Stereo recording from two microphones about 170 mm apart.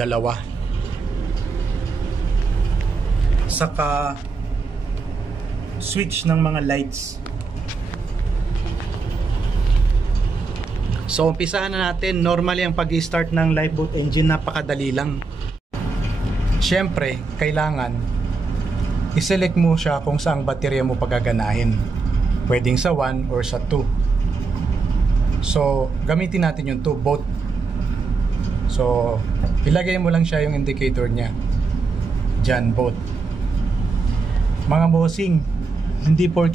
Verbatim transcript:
dalawa. Saka switch ng mga lights. So umpisahan na natin. Normally ang pag-i-start ng Lifeboat engine napakadali lang. Siyempre, kailangan i-select mo siya kung saang baterya mo pagaganahin. Pwedeng sa one or sa two. So gamitin natin yung two, both. So ilagay mo lang siya yung indicator niya. Diyan, both. Mga bossing, hindi porke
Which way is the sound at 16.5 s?
Centre (ahead or behind).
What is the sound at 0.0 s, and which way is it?
A man's voice, 5° left (ahead or behind).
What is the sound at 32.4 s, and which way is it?
A man's voice, centre (ahead or behind).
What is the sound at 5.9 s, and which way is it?
Speech, 15° right (ahead or behind).